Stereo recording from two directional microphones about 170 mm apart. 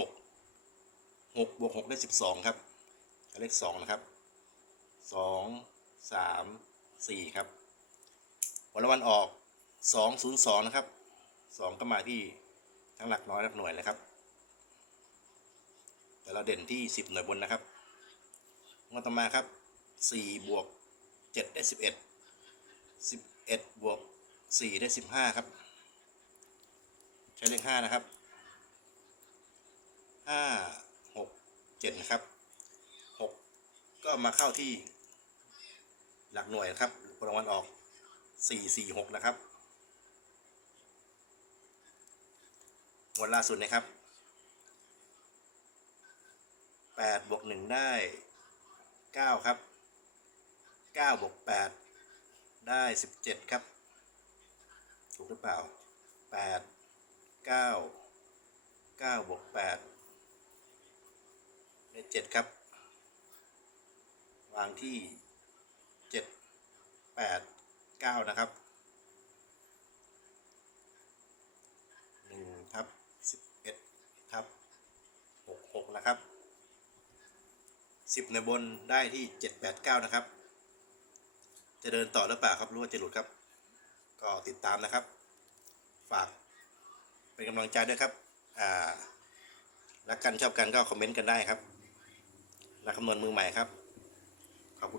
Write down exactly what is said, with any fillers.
หกบวกหกได้สิบสองครับเลขสองนะครับสองสามสี่ครับผลรางวัลออกสองศูนย์สองนะครับสองก็มาที่ทั้งหลักน้อยหลักหน่วยเลยครับแต่เราเด่นที่สิบหน่วยบนนะครับงวดต่อมาครับสี่บวกเจ็ดได้สิบเอ็ด สิบเอ็ดบวกสี่ได้สิบห้าครับใช้เลขห้านะครับห้าหกเจ็ดนะครับหกก็มาเข้าที่หลักหน่วยนะครับผลรางวัลออกสี่สี่หกนะครับงวดล่าสุดนะครับแปดบวกหนึ่งได้เก้าครับเก้าบวกแปดได้สิบเจ็ดครับถูกหรือเปล่าแปด เก้า เก้าบวกแปดได้เจ็ดครับวางที่เจ็ด แปด เก้านะครับหนึ่งทับสิบเอ็ดทับหกหกนะครับสิบในบนได้ที่เจ็ด แปด เก้านะครับจะเดินต่อหรือเปล่าครับรู้ว่าจะหลุดครับก็ติดตามนะครับฝากเป็นกำลังใจด้วยครับอ่ารักกันชอบกันก็คอมเมนต์กันได้ครับนักคำนวณมือใหม่ครับขอบคุณ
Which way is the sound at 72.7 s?
60° left (ahead or behind).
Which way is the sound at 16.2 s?
50° left (ahead or behind).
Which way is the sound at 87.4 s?
65° left (ahead or behind).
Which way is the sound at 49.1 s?
60° left (ahead or behind).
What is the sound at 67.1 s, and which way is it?
Speech, 60° left (ahead or behind).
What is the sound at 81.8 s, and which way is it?
A man's voice, 80° left.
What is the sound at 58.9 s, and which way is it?
Speech, 60° left (ahead or behind).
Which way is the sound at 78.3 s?
75° left (ahead or behind).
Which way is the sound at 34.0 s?
70° left (ahead or behind).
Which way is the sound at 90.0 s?
50° left (ahead or behind).